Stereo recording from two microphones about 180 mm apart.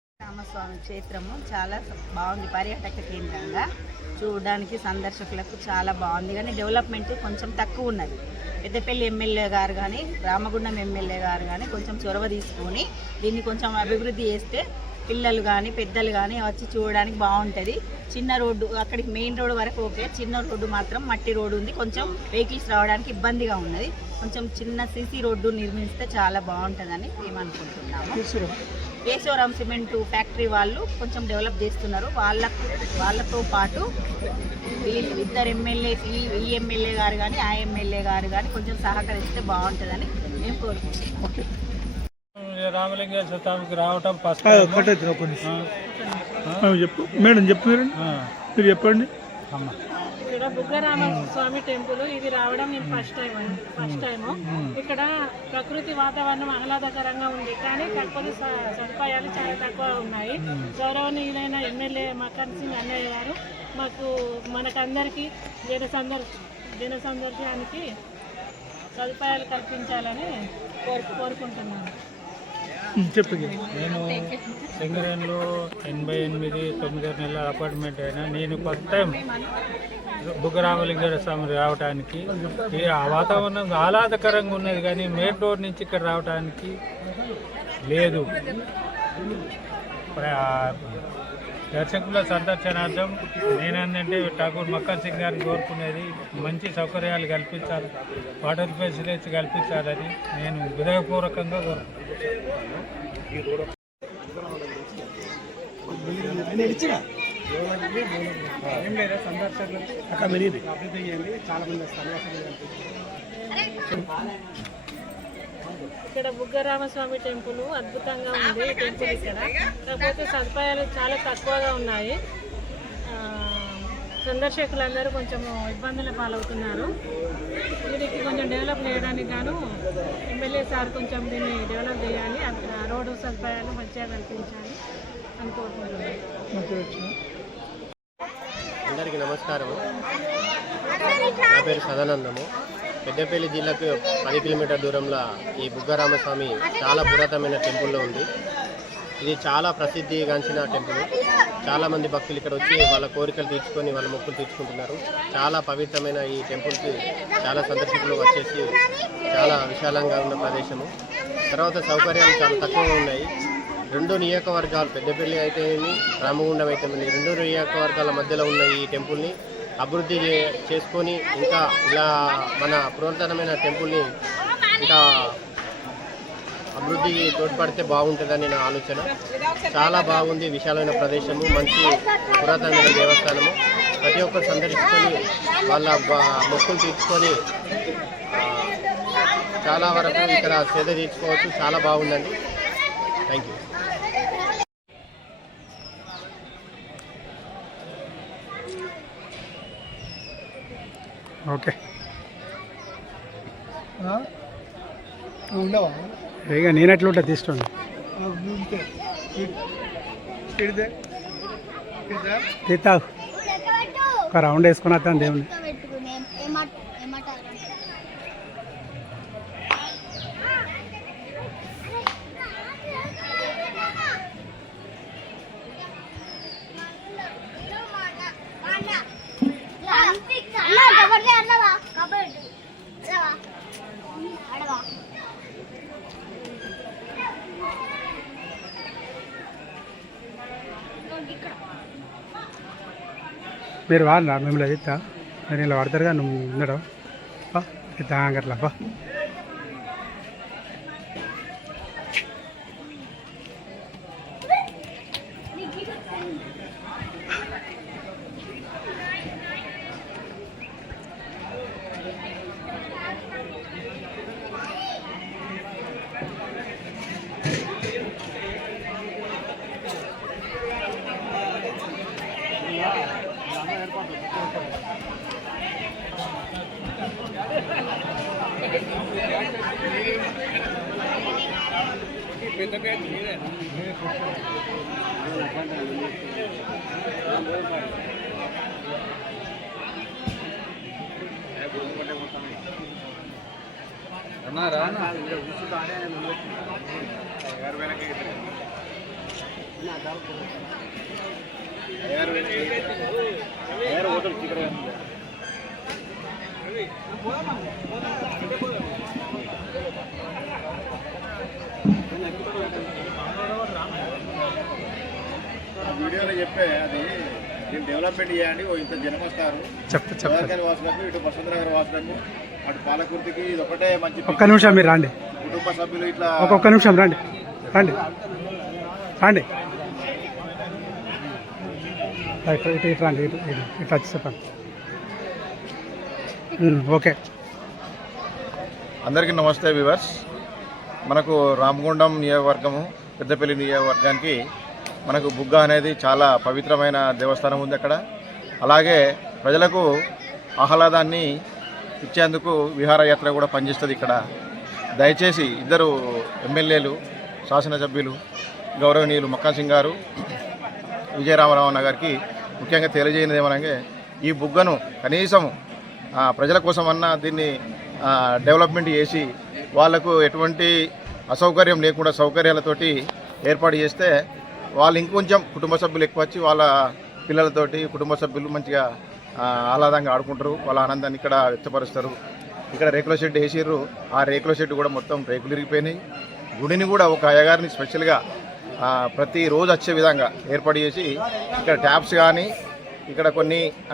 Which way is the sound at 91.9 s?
5° left (ahead or behind).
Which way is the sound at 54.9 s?
30° right (ahead or behind).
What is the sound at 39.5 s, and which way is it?
Speech, 15° right (ahead or behind).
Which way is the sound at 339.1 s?
5° left (ahead or behind).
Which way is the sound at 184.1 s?
30° right (ahead or behind).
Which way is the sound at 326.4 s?
10° right (ahead or behind).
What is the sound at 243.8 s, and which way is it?
A man's voice, 10° right (ahead or behind).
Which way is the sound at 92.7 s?
5° left (ahead or behind).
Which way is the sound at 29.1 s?
25° right (ahead or behind).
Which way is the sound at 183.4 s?
40° right (ahead or behind).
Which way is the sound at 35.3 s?
20° right (ahead or behind).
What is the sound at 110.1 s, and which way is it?
Speech, 55° right (ahead or behind).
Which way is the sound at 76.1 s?
Centre (ahead or behind).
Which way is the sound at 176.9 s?
25° right (ahead or behind).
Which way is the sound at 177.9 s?
Centre (ahead or behind).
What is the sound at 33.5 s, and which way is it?
A man's voice, 20° right (ahead or behind).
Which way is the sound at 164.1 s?
25° right (ahead or behind).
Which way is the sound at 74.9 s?
20° right (ahead or behind).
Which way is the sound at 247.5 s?
Centre (ahead or behind).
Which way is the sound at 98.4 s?
10° left (ahead or behind).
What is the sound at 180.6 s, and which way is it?
A child's voice, 30° right (ahead or behind).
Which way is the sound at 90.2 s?
5° left (ahead or behind).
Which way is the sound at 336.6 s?
Centre (ahead or behind).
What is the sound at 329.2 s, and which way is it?
Speech, 10° right (ahead or behind).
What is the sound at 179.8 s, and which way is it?
Speech, 5° right (ahead or behind).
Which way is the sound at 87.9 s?
5° left (ahead or behind).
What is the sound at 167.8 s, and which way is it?
Speech, centre (ahead or behind).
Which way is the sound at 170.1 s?
Centre (ahead or behind).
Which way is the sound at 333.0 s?
15° right (ahead or behind).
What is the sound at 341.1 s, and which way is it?
A man's voice, 10° left (ahead or behind).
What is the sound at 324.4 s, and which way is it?
Speech, 10° right (ahead or behind).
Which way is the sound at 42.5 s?
25° right (ahead or behind).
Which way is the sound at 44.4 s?
55° left (ahead or behind).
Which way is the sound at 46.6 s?
35° left (ahead or behind).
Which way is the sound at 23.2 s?
20° right (ahead or behind).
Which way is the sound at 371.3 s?
Centre (ahead or behind).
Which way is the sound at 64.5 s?
35° right (ahead or behind).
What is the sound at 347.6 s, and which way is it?
A man's voice, 5° left (ahead or behind).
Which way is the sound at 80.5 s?
5° right (ahead or behind).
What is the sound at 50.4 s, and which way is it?
Speech, 35° right (ahead or behind).